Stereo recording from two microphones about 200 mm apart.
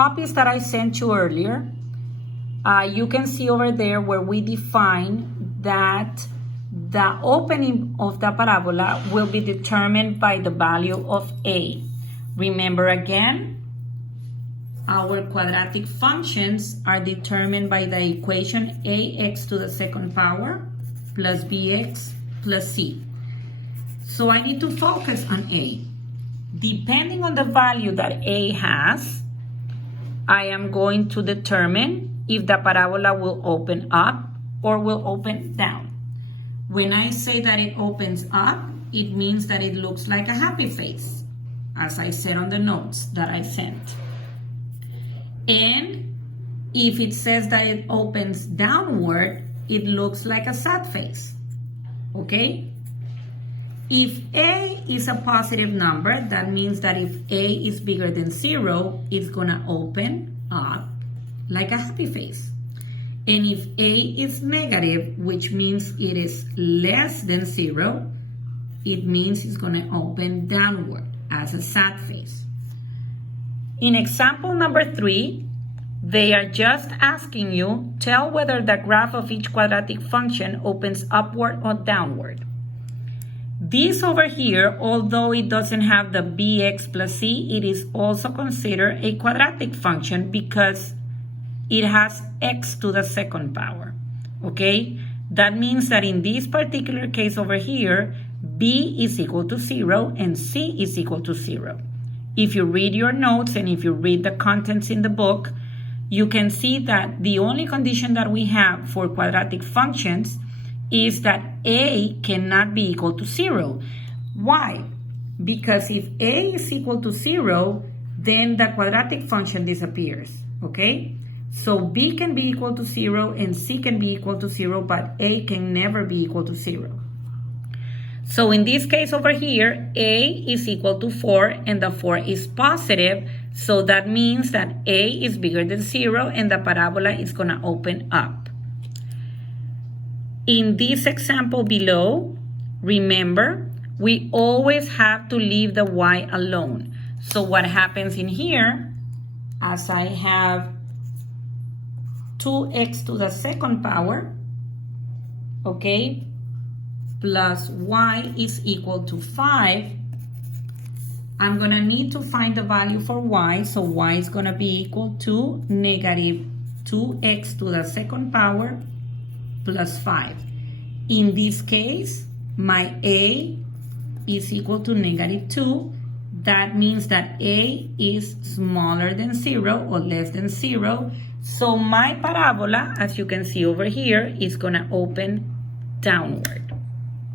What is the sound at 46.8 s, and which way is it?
A woman's voice, 15° left (ahead or behind).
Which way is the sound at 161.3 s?
15° left (ahead or behind).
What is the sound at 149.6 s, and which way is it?
A woman's voice, 20° left (ahead or behind).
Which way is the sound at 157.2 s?
20° left (ahead or behind).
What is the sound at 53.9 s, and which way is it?
A woman's voice, 15° left (ahead or behind).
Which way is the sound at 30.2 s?
10° left (ahead or behind).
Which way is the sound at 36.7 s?
20° left (ahead or behind).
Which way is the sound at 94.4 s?
10° left (ahead or behind).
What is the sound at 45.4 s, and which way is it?
Speech, 20° left (ahead or behind).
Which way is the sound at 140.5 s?
5° left (ahead or behind).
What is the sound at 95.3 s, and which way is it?
A woman's voice, 10° left (ahead or behind).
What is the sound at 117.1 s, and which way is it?
A woman's voice, 10° left (ahead or behind).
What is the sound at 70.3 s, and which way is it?
Speech, 15° left (ahead or behind).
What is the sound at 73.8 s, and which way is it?
Speech, 10° left (ahead or behind).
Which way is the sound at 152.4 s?
20° left (ahead or behind).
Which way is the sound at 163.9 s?
20° left (ahead or behind).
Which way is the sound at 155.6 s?
25° left (ahead or behind).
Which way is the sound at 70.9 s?
15° left (ahead or behind).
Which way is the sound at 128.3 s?
5° left (ahead or behind).